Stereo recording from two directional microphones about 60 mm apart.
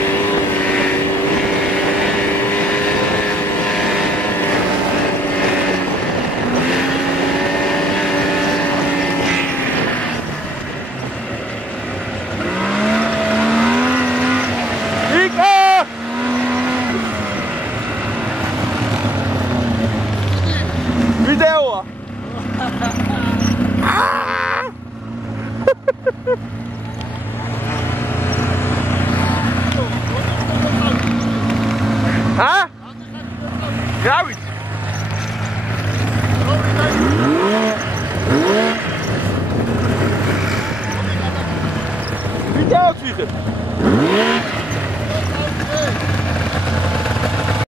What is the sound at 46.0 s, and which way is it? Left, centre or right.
Vehicle, centre.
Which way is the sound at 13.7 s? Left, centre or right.
Centre.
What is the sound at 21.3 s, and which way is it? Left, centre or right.
Vehicle, right.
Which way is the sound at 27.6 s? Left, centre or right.
Left.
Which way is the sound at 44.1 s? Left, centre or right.
Centre.